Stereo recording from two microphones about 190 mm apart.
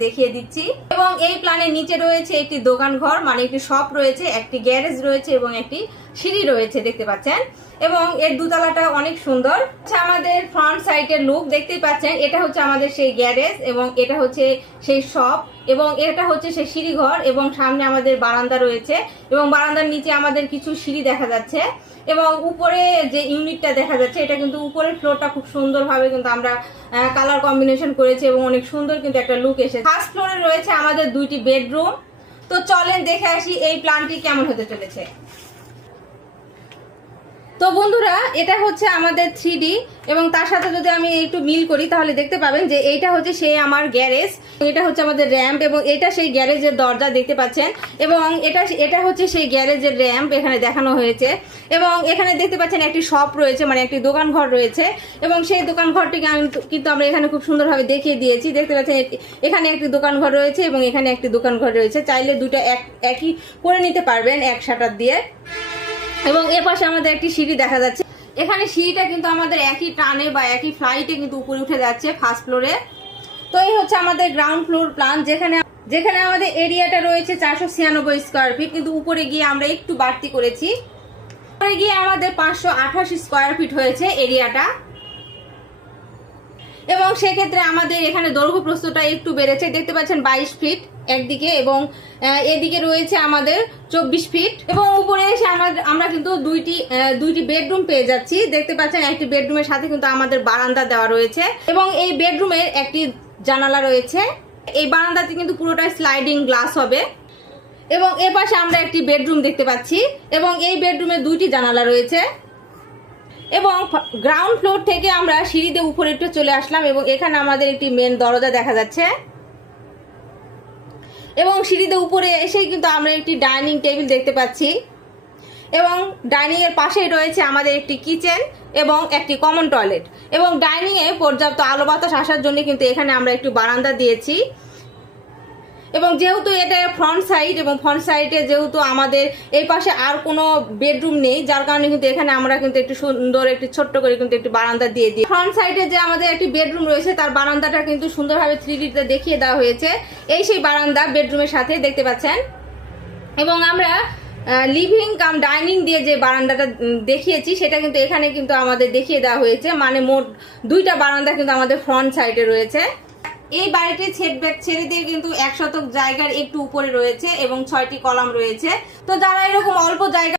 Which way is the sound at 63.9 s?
20° left (ahead or behind).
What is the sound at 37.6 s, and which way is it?
A woman's voice, 20° left (ahead or behind).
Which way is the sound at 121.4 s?
20° left (ahead or behind).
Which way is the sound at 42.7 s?
20° left (ahead or behind).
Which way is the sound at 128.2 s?
20° left (ahead or behind).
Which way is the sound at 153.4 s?
25° left (ahead or behind).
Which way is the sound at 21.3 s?
25° left (ahead or behind).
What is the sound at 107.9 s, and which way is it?
A woman's voice, 20° left (ahead or behind).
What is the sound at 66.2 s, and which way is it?
A woman's voice, 25° left (ahead or behind).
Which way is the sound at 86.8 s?
20° left (ahead or behind).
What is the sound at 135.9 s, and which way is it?
A woman's voice, 20° left (ahead or behind).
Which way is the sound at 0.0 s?
15° left (ahead or behind).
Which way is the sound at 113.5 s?
25° left (ahead or behind).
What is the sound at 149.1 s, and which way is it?
A woman's voice, 20° left (ahead or behind).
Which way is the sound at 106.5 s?
25° left (ahead or behind).